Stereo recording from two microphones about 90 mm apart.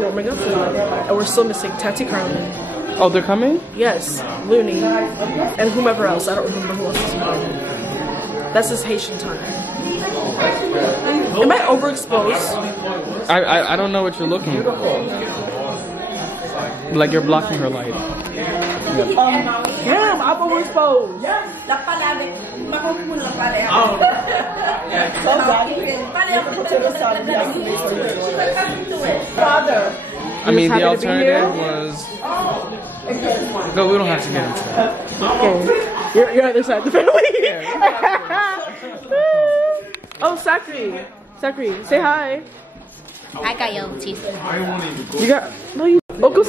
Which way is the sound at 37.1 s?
Centre (ahead or behind).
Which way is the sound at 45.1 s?
20° right (ahead or behind).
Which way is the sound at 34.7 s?
20° right (ahead or behind).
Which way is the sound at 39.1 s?
10° right (ahead or behind).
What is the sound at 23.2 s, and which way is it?
Speech, 20° right (ahead or behind).